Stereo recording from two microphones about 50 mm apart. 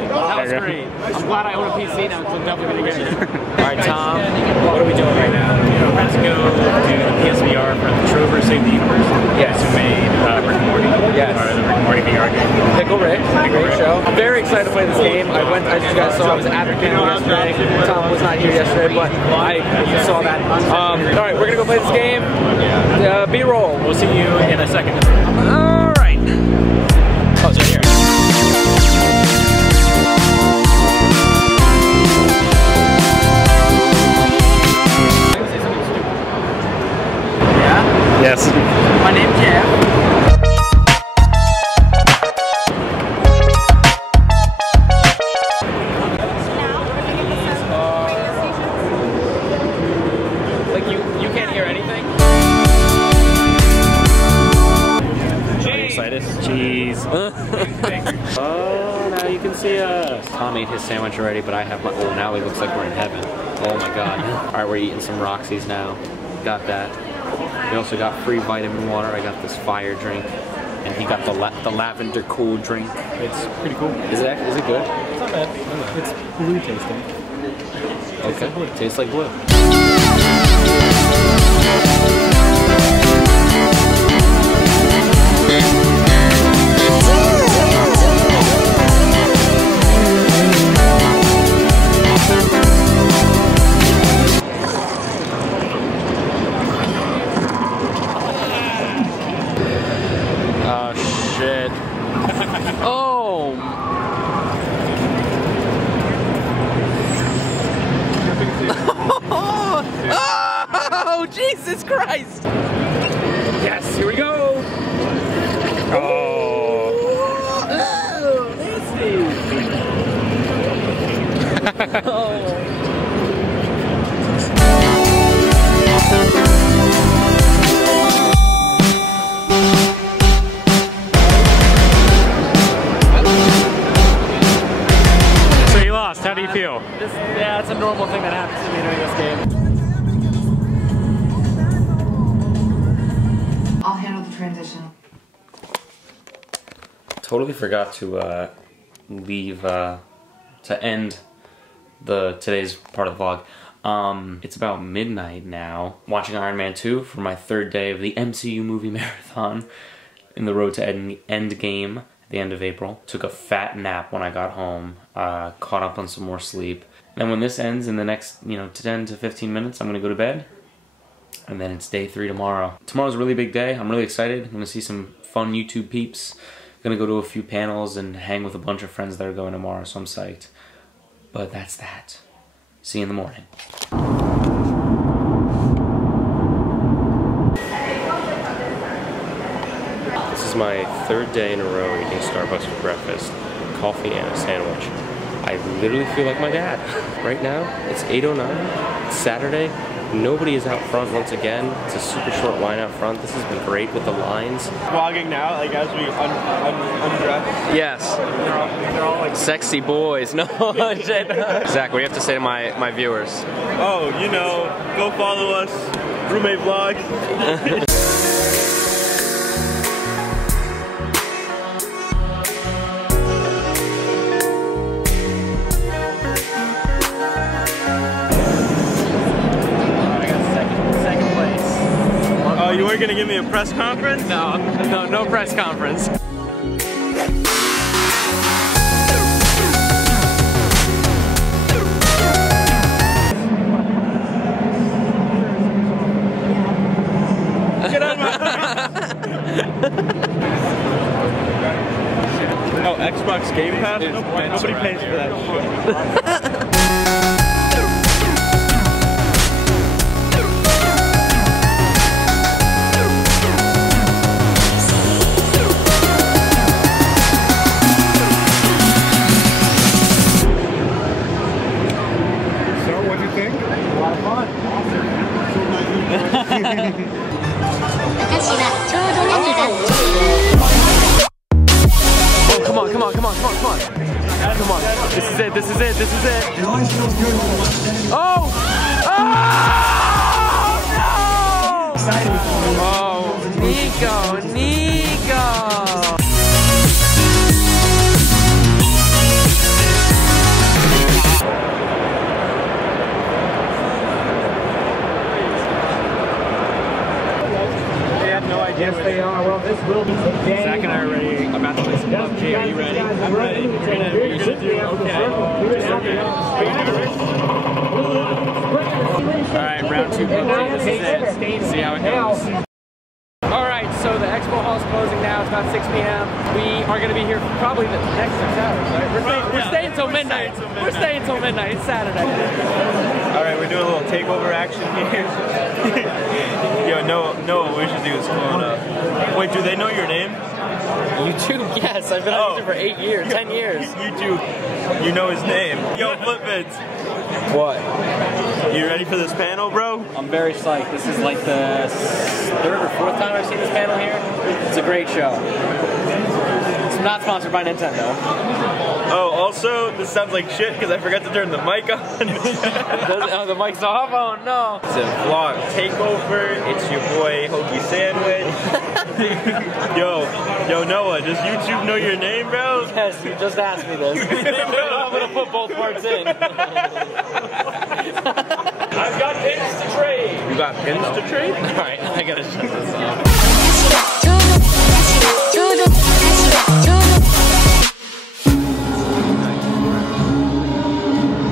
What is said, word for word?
That was great. I'm glad I own a P C now, so I'm definitely going to get it. Alright, Tom, what are we doing right now? We're about to go do the P S V R for the Trover Save the Universe. Yes. Who made uh, Rick and Morty. Yes. Or the Rick and Morty V R game. Pickle Rick. Pickle Great Rick. show. I'm very excited to play this game. I went, as you guys saw, I was at Advocate yesterday. Tom was not here yesterday, but I saw that. Um, Alright, we're going to go play this game. Uh, B-roll. We'll see you in a second. Alright. Oh, it's right here. Yes. My name's Jeff. Like you, you can't hear anything. Cheese. Oh, now you can see us. Tom ate his sandwich already, but I have my. Oh, now it looks like we're in heaven. Oh my God. All right, we're eating some Roxy's now. Got that. We also got free vitamin water. I got this fire drink, and he got the la the lavender cool drink. It's pretty cool. Is it is it good? It's not bad. It's blue tasting. Okay. Tastes like blue. Tastes like blue. Oh! Oh, Jesus Christ! Yes, here we go! Oh! Oh, nasty! Oh! How do you feel? This, yeah, it's a normal thing that happens to me during this game. I'll handle the transition. Totally forgot to uh, leave, uh, to end the today's part of the vlog. Um, it's about midnight now. Watching Iron Man two for my third day of the M C U movie marathon in the road to end, end game. The end of April. Took a fat nap when I got home, uh, caught up on some more sleep. And when this ends in the next, you know, ten to fifteen minutes, I'm gonna go to bed. And then it's day three tomorrow. Tomorrow's a really big day. I'm really excited. I'm gonna see some fun YouTube peeps. Gonna go to a few panels and hang with a bunch of friends that are going tomorrow, so I'm psyched. But that's that. See you in the morning. This is my third day in a row eating Starbucks for breakfast, coffee and a sandwich. I literally feel like my dad. Right now, it's eight oh nine, it's Saturday, nobody is out front once again. It's a super short line out front. This has been great with the lines. Vlogging now, like as we un un undress? Yes. They're all, they're all like sexy boys. No, Zach, what do you have to say to my, my viewers? Oh, you know, go follow us, Roommate Vlog. You weren't gonna give me a press conference? No, no, no press conference. Get out of my Oh, Xbox Game Pass? Nope, nobody pays for that shit. Oh, come on, come on, come on, come on, come on. Come on. This is it, this is it, this is it. Oh! Oh, no! Oh, Nico, Nico! Yes, they are. Well, this will be the game. Zach and I are ready. I'm about to play some P U B G. Are you ready? I'm ready. We're gonna do okay. Okay. Are you nervous? All right, round two. This is it. See how it goes. All right, so the expo hall's closing now. It's about six P M We are gonna be here for probably the next six hours. Right? We're staying, we're staying till midnight. We're staying till midnight. It's Saturday. All right, we're doing a little takeover action here. Yo, Noah, Noah wishes he was going up. Wait, do they know your name? YouTube, yes. I've been on oh. YouTube for eight years, ten years. YouTube, you know his name. Yo, Flipvids. What? You ready for this panel, bro? I'm very psyched. This is like the third or fourth time I've seen this panel here. It's a great show. It's not sponsored by Nintendo. Oh, also, this sounds like shit because I forgot to turn the mic on. Oh, the mic's off? Oh, no. It's a vlog takeover. It's your boy, Hoagie Sandwich. Yo, yo, Noah, does YouTube know your name, bro? Yes, you just asked me this. I'm going to put both parts in. I've got pins to trade. You got pins to trade? Alright, I gotta shut this off.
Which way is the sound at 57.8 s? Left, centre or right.
Centre.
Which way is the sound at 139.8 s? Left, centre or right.
Left.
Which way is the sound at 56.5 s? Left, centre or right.
Centre.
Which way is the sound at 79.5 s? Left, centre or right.
Centre.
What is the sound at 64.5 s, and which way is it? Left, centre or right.
Speech, left.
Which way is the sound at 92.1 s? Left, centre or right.
Centre.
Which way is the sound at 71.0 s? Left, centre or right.
Left.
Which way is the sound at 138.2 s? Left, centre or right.
Centre.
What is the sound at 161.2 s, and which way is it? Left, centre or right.
Speech, centre.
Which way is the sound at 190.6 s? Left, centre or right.
Centre.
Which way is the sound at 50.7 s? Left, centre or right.
Centre.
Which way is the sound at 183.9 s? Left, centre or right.
Centre.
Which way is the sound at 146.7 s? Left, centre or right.
Left.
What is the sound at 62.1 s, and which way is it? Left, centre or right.
Speech, left.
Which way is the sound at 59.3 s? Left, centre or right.
Left.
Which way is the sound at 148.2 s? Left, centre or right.
Centre.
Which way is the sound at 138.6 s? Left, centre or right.
Right.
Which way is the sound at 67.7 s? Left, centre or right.
Left.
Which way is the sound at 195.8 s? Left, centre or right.
Centre.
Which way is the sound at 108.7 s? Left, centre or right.
Centre.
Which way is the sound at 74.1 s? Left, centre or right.
Left.